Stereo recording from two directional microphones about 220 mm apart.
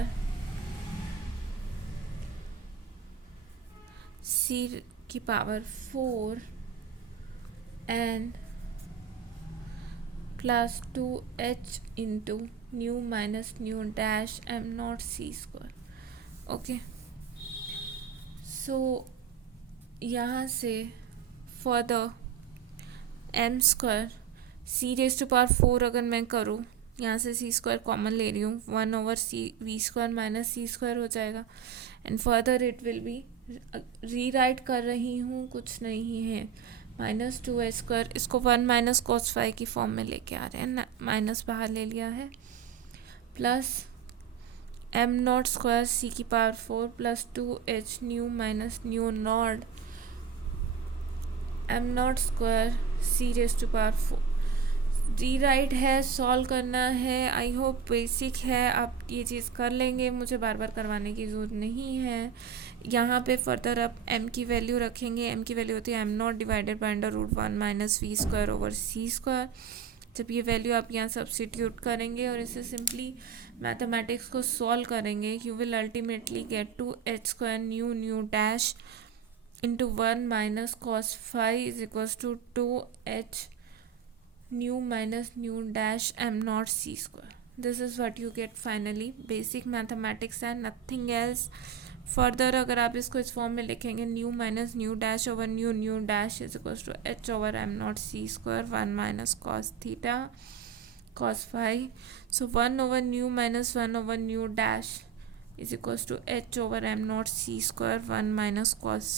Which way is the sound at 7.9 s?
40° right (ahead or behind).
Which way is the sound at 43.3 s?
45° right (ahead or behind).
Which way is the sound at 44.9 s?
50° right (ahead or behind).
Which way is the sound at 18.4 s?
35° right (ahead or behind).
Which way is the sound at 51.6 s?
45° right (ahead or behind).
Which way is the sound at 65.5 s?
45° right (ahead or behind).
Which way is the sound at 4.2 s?
50° right (ahead or behind).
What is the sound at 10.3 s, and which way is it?
A woman's voice, 50° right (ahead or behind).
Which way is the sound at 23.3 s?
50° right (ahead or behind).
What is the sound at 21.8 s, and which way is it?
Speech, 50° right (ahead or behind).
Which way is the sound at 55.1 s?
40° right (ahead or behind).